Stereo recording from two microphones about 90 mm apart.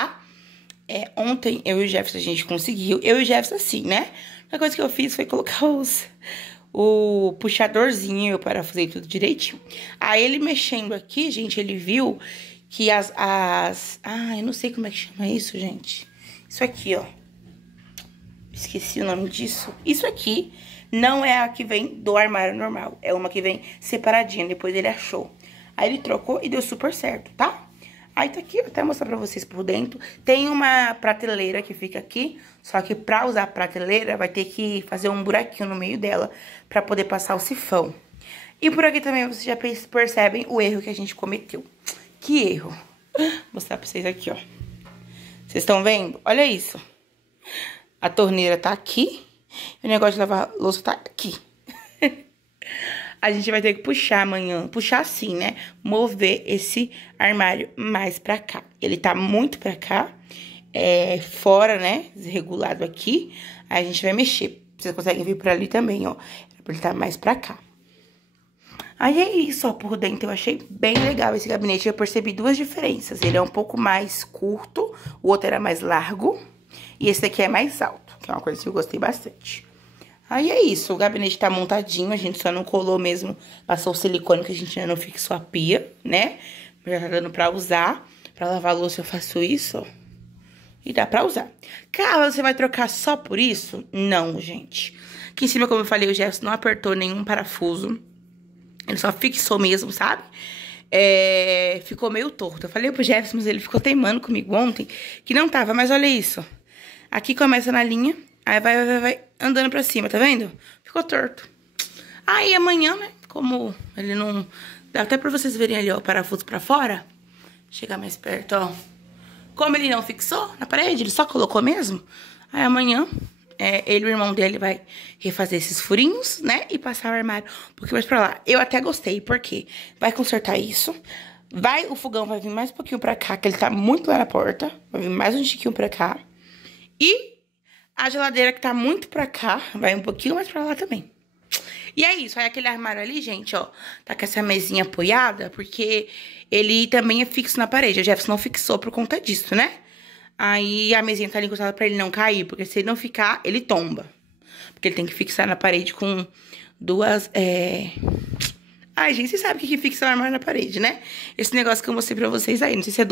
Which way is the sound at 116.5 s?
15° left (ahead or behind).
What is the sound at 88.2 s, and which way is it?
A woman's voice, 40° left (ahead or behind).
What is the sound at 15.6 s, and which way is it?
A woman's voice, 35° left (ahead or behind).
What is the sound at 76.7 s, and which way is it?
A woman's voice, 30° left (ahead or behind).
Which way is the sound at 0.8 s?
55° left (ahead or behind).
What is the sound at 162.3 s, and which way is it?
Speech, 75° left (ahead or behind).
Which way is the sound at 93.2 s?
30° left (ahead or behind).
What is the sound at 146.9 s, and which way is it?
Speech, 40° left (ahead or behind).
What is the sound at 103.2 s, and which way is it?
Speech, 75° left (ahead or behind).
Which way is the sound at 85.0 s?
15° left (ahead or behind).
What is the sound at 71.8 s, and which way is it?
Speech, 15° left (ahead or behind).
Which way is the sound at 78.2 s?
35° left (ahead or behind).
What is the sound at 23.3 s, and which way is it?
A woman's voice, 25° left (ahead or behind).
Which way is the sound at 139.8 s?
15° left (ahead or behind).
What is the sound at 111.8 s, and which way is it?
Speech, 75° left (ahead or behind).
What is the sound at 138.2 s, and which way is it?
Speech, 40° left (ahead or behind).